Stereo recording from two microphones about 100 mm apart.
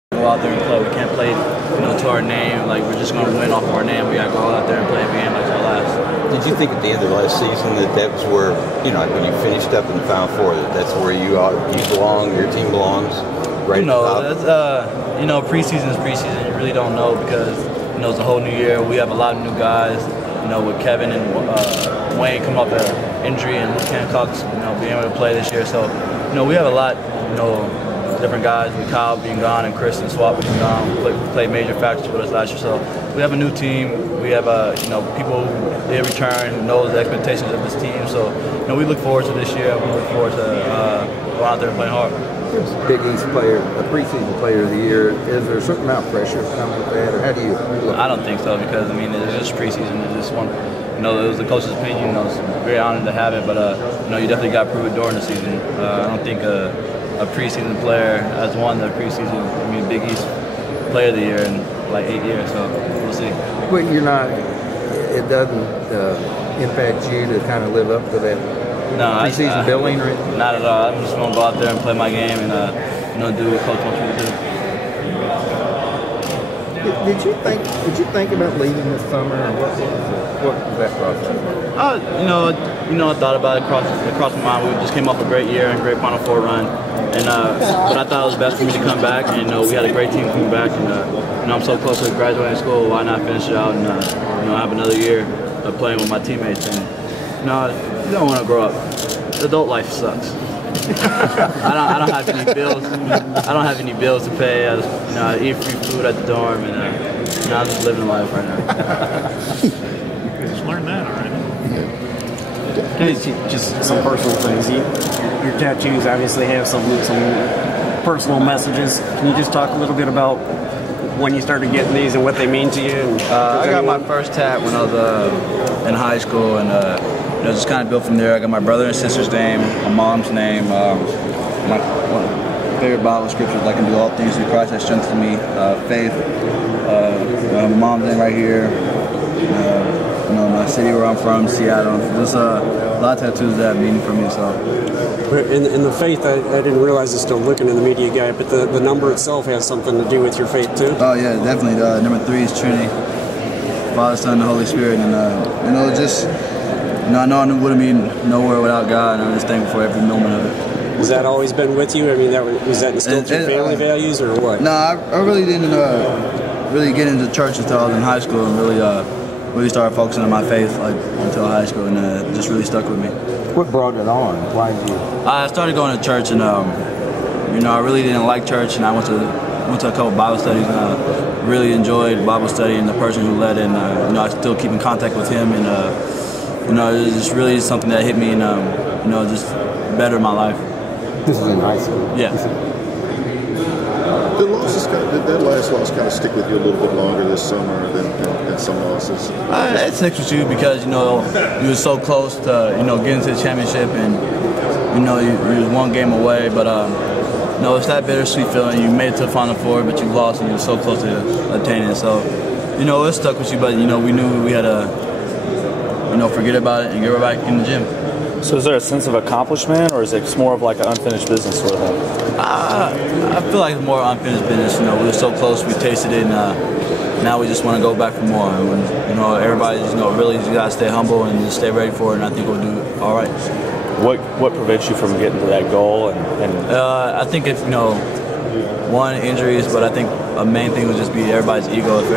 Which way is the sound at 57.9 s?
5° right (ahead or behind).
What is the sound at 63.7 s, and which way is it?
A man's voice, 25° left (ahead or behind).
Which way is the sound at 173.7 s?
30° left (ahead or behind).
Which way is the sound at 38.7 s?
Centre (ahead or behind).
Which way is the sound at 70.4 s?
Centre (ahead or behind).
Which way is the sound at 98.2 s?
Centre (ahead or behind).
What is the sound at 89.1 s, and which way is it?
Speech, centre (ahead or behind).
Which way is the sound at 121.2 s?
15° left (ahead or behind).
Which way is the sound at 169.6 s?
5° right (ahead or behind).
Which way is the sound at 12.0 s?
35° left (ahead or behind).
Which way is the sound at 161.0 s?
45° right (ahead or behind).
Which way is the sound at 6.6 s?
35° left (ahead or behind).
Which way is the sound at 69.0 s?
Centre (ahead or behind).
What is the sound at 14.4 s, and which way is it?
Speech, centre (ahead or behind).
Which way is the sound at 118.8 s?
20° left (ahead or behind).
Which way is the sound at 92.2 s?
Centre (ahead or behind).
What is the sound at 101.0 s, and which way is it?
Speech, centre (ahead or behind).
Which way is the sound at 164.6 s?
5° right (ahead or behind).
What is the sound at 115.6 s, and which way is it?
Speech, 20° left (ahead or behind).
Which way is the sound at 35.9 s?
Centre (ahead or behind).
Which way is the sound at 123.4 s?
10° right (ahead or behind).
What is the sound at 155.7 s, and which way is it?
Speech, 5° right (ahead or behind).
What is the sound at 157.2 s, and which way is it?
Speech, centre (ahead or behind).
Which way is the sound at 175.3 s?
Centre (ahead or behind).